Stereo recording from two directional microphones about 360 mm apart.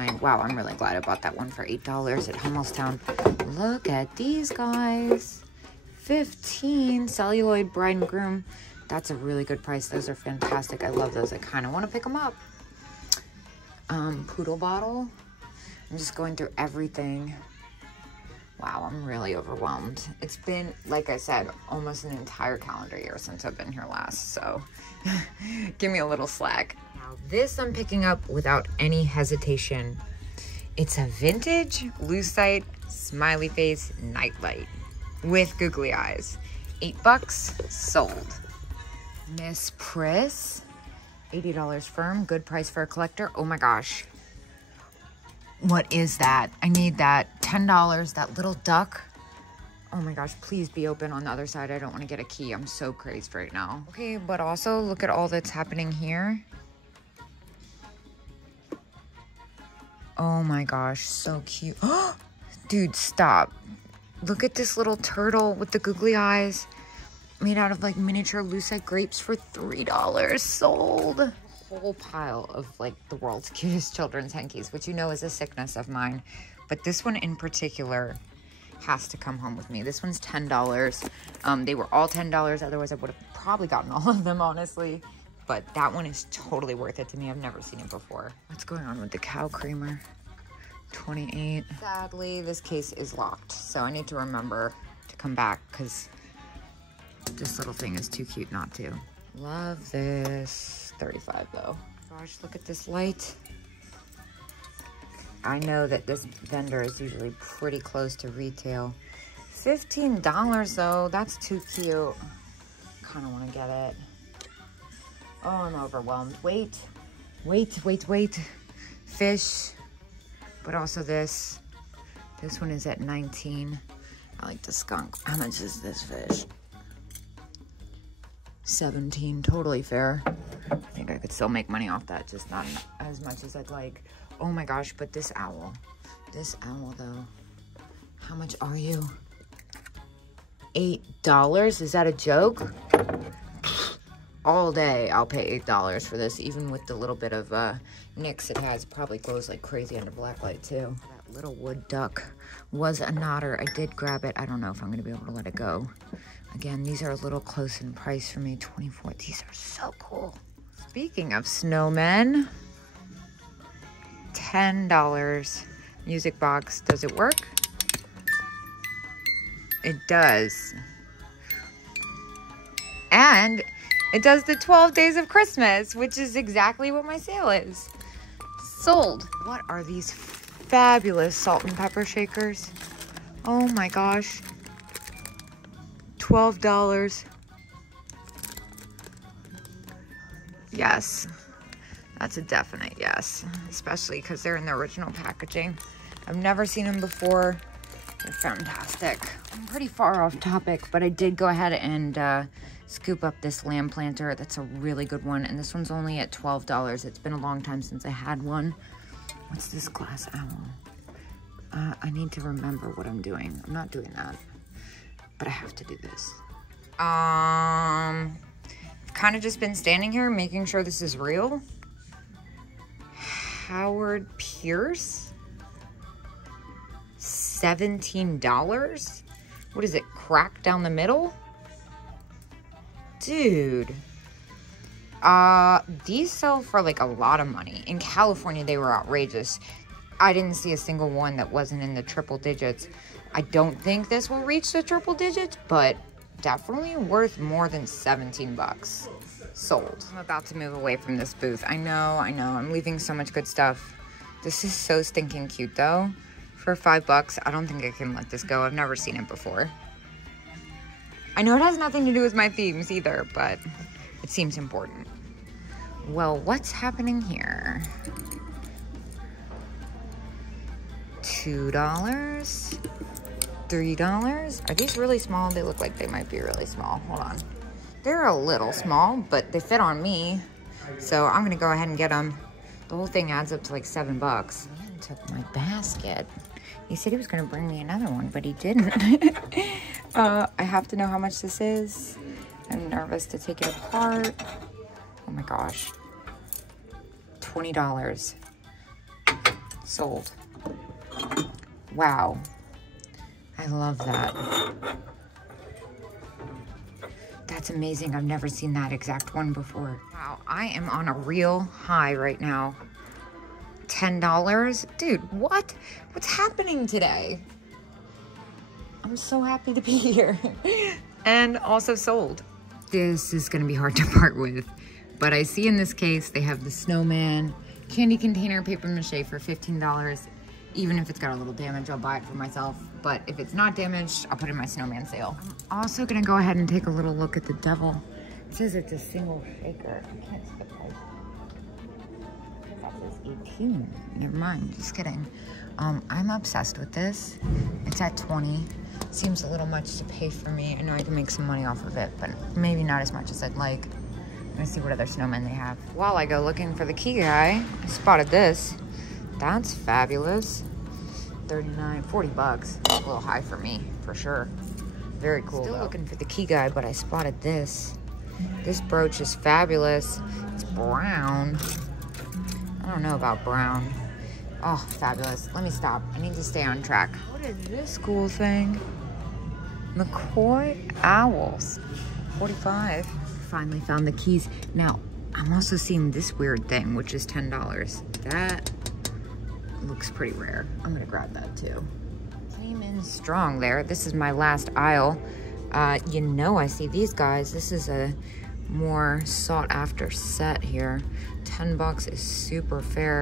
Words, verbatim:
Wow, I'm really glad I bought that one for eight dollars at Hummelstown. Look at these guys. fifteen celluloid bride and groom. That's a really good price. Those are fantastic. I love those. I kind of want to pick them up. Um, poodle bottle. I'm just going through everything. Wow, I'm really overwhelmed. It's been, like I said, almost an entire calendar year since I've been here last, so give me a little slack. Now, this I'm picking up without any hesitation. It's a vintage lucite smiley face nightlight with googly eyes. Eight bucks, sold. Miss Priss, eighty dollars firm, good price for a collector. Oh my gosh. What is that? I need that. ten dollars, that little duck. Oh my gosh, please be open on the other side. I don't want to get a key. I'm so crazed right now. Okay, but also look at all that's happening here. Oh my gosh, so cute. Dude, stop. Look at this little turtle with the googly eyes. Made out of like miniature lucite grapes for three dollars. Sold. Whole pile of like the world's cutest children's hankies, which you know is a sickness of mine. But this one in particular has to come home with me. This one's ten dollars. Um, they were all ten dollars. Otherwise, I would have probably gotten all of them, honestly. But that one is totally worth it to me. I've never seen it before. What's going on with the cow creamer? twenty-eight. Sadly, this case is locked. So I need to remember to come back because this little thing is too cute not to. Love this. thirty-five though. Gosh, look at this light. I know that this vendor is usually pretty close to retail. fifteen dollars though, that's too cute. Kind of want to get it. Oh, I'm overwhelmed. Wait, wait, wait, wait. Fish, but also this. This one is at nineteen. I like the skunk. How much is this fish? seventeen, totally fair. I think I could still make money off that, just not as much as I'd like. Oh my gosh, but this owl. This owl though. How much are you? eight dollars? Is that a joke? All day I'll pay eight dollars for this, even with the little bit of uh, nicks it has. It probably glows like crazy under black light too. That little wood duck was a nodder. I did grab it. I don't know if I'm gonna be able to let it go. Again, these are a little close in price for me. twenty-four. These are so cool. Speaking of snowmen, ten dollars. Music box. Does it work? It does. And it does the twelve days of Christmas, which is exactly what my sale is. Sold. What are these fabulous salt and pepper shakers? Oh my gosh. twelve dollars. Yes, that's a definite yes, especially because they're in the original packaging. I've never seen them before. They're fantastic. I'm pretty far off topic, but I did go ahead and uh, scoop up this lamb planter. That's a really good one, and this one's only at twelve dollars. It's been a long time since I had one. What's this glass owl? Uh, I need to remember what I'm doing. I'm not doing that. but I have to do this. Um, I've kind of just been standing here making sure this is real. Howard Pierce, seventeen dollars. What is it, cracked down the middle? Dude. Uh, these sell for like a lot of money. In California, they were outrageous. I didn't see a single one that wasn't in the triple digits. I don't think this will reach the triple digits, but definitely worth more than seventeen bucks. Sold. I'm about to move away from this booth. I know, I know, I'm leaving so much good stuff. This is so stinking cute though. For five bucks, I don't think I can let this go. I've never seen it before. I know it has nothing to do with my themes either, but it seems important. Well, what's happening here? two dollars, three dollars. Are these really small? They look like they might be really small. Hold on. They're a little small, but they fit on me. So I'm gonna go ahead and get them. The whole thing adds up to like seven bucks. Man took my basket. He said he was gonna bring me another one, but he didn't. uh, I have to know how much this is. I'm nervous to take it apart. Oh my gosh. twenty dollars. Sold. Wow. I love that. That's amazing. I've never seen that exact one before. Wow, I am on a real high right now. ten dollars? Dude, what? What's happening today? I'm so happy to be here. And also sold. This is gonna be hard to part with. But I see in this case, they have the snowman, candy container, paper mache for fifteen dollars. Even if it's got a little damage, I'll buy it for myself. But if it's not damaged, I'll put it in my snowman sale. I'm also gonna go ahead and take a little look at the devil. It says it's a single shaker. I can't see the price. That says eighteen. Never mind, just kidding. Um, I'm obsessed with this. It's at twenty. Seems a little much to pay for me. I know I can make some money off of it, but maybe not as much as I'd like. I'm gonna see what other snowmen they have. While I go looking for the key guy, I spotted this. That's fabulous. thirty-nine, forty bucks. A little high for me, for sure. Very cool. Still though. Looking for the key guy, but I spotted this. This brooch is fabulous. It's brown. I don't know about brown. Oh, fabulous. Let me stop. I need to stay on track. What is this cool thing? McCoy Owls. forty-five. Finally found the keys. Now, I'm also seeing this weird thing, which is ten dollars. That looks pretty rare. I'm gonna grab that too. Came in strong there. This is my last aisle. Uh, you know I see these guys. This is a more sought after set here. ten bucks is super fair.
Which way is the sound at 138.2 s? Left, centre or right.
Centre.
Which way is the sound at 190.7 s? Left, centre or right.
Centre.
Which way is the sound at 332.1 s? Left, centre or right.
Centre.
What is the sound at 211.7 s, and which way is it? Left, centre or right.
Speech, centre.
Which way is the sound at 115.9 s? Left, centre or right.
Right.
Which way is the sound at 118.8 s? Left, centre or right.
Centre.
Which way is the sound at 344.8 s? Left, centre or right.
Centre.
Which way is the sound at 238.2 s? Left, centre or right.
Centre.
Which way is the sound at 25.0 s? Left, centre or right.
Centre.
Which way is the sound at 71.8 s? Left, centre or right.
Centre.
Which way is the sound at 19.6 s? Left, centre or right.
Centre.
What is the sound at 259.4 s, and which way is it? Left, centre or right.
Speech, centre.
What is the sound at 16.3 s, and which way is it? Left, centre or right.
Speech, centre.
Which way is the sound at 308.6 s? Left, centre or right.
Centre.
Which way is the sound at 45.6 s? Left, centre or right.
Centre.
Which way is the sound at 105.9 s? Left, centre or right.
Centre.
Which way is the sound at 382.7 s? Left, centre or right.
Centre.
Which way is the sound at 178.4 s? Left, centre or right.
Centre.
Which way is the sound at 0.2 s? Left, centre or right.
Centre.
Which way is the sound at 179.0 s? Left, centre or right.
Centre.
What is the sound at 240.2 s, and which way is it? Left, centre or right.
Speech, centre.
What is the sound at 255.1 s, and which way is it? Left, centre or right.
Speech, centre.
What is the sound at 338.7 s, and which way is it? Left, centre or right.
A woman's voice, right.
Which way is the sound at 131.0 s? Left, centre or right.
Left.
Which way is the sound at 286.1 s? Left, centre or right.
Centre.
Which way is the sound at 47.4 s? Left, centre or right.
Centre.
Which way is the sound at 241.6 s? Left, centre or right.
Centre.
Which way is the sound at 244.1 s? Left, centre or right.
Centre.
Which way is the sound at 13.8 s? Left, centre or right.
Centre.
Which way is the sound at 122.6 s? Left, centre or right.
Centre.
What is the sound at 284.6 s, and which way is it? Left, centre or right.
Music, centre.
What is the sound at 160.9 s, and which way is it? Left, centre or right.
Speech, centre.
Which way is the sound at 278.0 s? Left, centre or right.
Centre.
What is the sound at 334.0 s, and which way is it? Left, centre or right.
Speech, centre.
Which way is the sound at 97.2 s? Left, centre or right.
Centre.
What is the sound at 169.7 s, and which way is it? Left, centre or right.
Speech, centre.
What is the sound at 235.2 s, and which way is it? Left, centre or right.
Music, centre.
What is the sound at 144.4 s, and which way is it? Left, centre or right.
Speech, centre.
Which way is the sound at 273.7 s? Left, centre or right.
Centre.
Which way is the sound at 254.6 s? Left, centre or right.
Centre.